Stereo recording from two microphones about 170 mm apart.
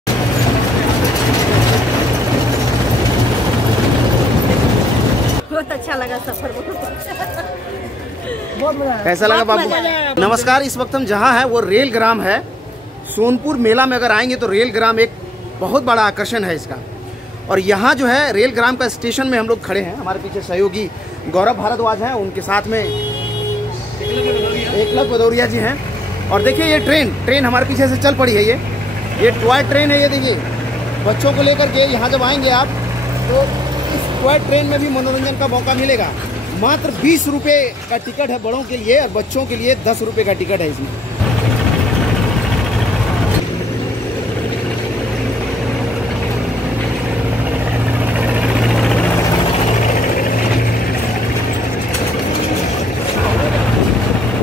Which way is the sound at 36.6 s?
50° left (ahead or behind).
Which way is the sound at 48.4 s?
5° right (ahead or behind).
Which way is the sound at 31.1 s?
30° left (ahead or behind).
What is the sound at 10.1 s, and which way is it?
Speech, centre (ahead or behind).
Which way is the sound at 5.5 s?
10° left (ahead or behind).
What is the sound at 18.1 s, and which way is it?
Speech, centre (ahead or behind).